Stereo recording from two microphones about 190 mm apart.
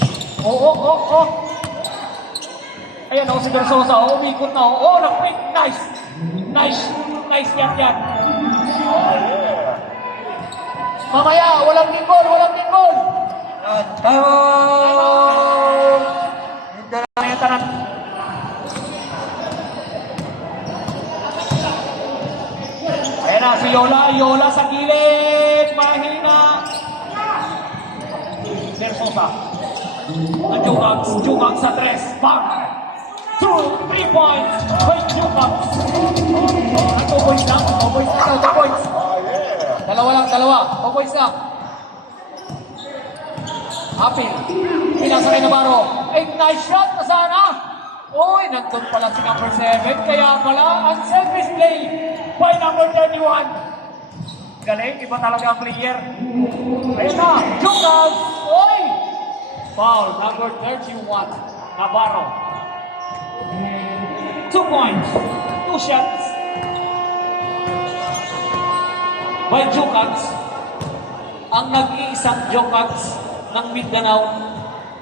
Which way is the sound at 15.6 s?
15° right (ahead or behind).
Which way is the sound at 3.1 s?
20° left (ahead or behind).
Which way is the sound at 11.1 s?
25° right (ahead or behind).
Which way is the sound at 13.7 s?
35° right (ahead or behind).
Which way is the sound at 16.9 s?
5° right (ahead or behind).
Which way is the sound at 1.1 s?
10° right (ahead or behind).